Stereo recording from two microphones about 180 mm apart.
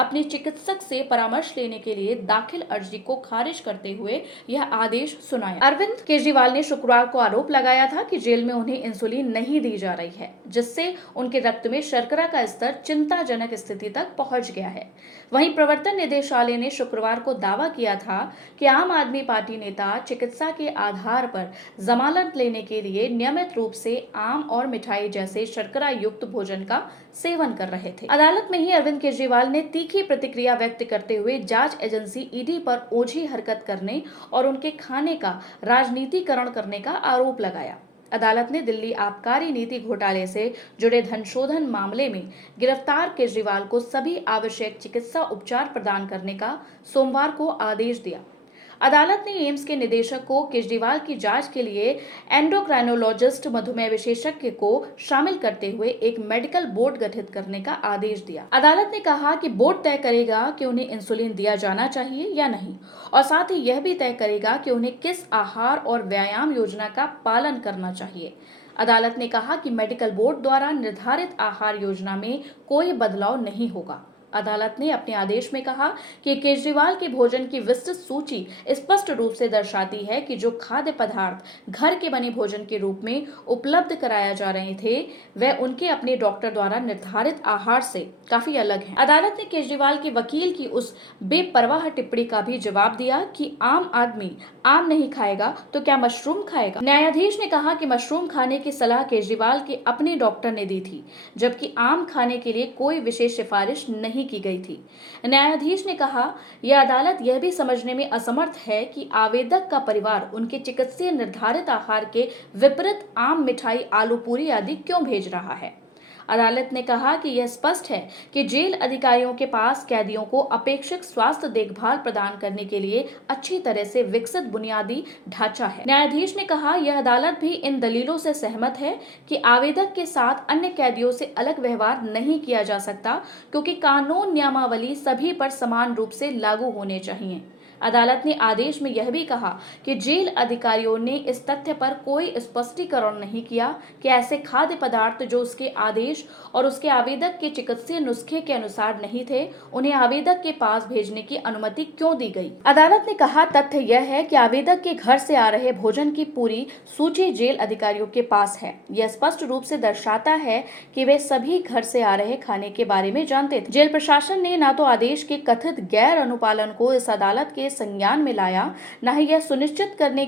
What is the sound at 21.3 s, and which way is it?
A woman's voice, 20° left (ahead or behind).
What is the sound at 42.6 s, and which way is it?
A woman's voice, 15° left (ahead or behind).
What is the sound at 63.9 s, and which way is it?
A woman's voice, 20° left (ahead or behind).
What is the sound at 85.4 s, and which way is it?
A woman's voice, 20° left (ahead or behind).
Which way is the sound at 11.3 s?
20° left (ahead or behind).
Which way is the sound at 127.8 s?
20° left (ahead or behind).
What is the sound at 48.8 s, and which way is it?
A woman's voice, 20° left (ahead or behind).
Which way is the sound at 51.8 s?
20° left (ahead or behind).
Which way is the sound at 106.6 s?
20° left (ahead or behind).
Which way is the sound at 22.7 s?
15° left (ahead or behind).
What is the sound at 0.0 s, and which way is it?
A woman's voice, 25° left (ahead or behind).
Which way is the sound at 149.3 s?
20° left (ahead or behind).